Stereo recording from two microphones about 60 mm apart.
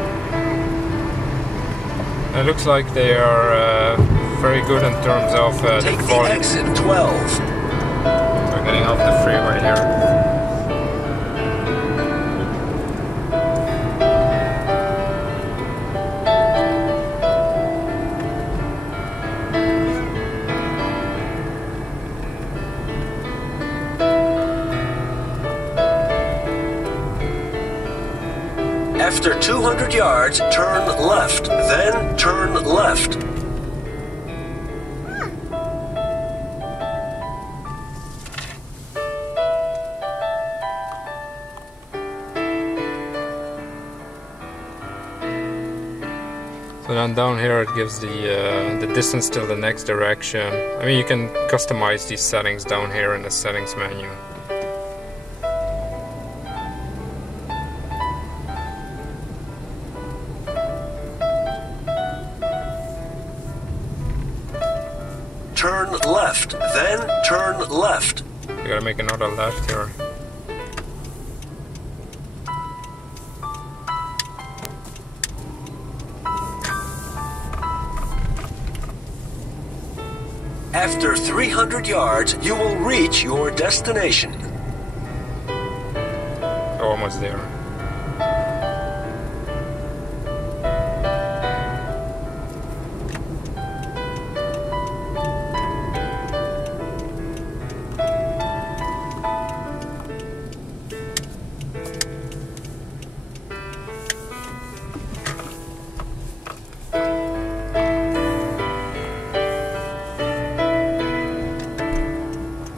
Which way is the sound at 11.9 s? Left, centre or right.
Centre.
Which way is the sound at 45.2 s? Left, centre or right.
Centre.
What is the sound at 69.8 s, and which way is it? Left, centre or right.
Music, centre.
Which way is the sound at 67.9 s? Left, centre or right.
Centre.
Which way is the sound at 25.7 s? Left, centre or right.
Centre.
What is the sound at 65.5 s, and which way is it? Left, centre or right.
Vehicle, centre.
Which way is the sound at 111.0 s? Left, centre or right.
Centre.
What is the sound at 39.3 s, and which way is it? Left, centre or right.
Music, centre.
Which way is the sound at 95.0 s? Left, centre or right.
Centre.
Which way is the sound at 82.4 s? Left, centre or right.
Centre.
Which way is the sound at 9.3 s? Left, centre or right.
Centre.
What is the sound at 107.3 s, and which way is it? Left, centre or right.
Music, centre.